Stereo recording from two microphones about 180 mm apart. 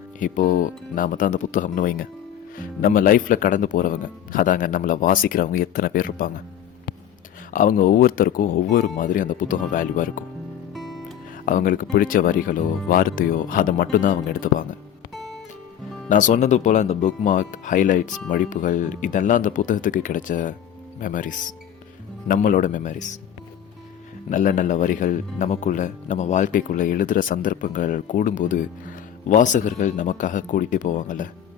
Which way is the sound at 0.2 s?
45° left (ahead or behind).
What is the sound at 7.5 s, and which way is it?
Speech, 50° left (ahead or behind).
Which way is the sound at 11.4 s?
50° left (ahead or behind).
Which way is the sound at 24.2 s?
45° left (ahead or behind).